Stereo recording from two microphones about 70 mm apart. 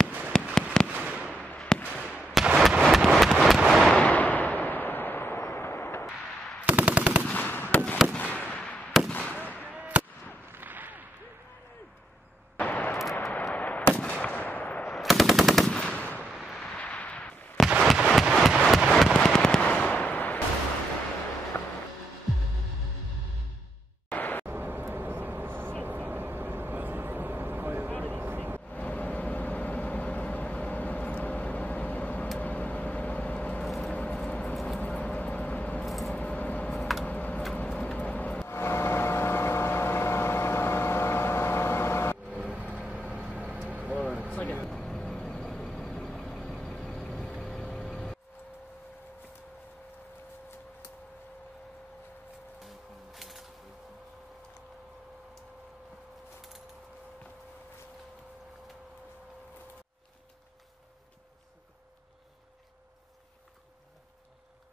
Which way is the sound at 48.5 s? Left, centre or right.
Centre.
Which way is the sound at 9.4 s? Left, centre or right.
Right.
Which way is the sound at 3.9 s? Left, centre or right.
Centre.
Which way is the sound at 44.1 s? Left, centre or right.
Centre.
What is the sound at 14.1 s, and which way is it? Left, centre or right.
Gunshot, left.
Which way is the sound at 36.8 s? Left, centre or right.
Centre.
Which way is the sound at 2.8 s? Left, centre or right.
Centre.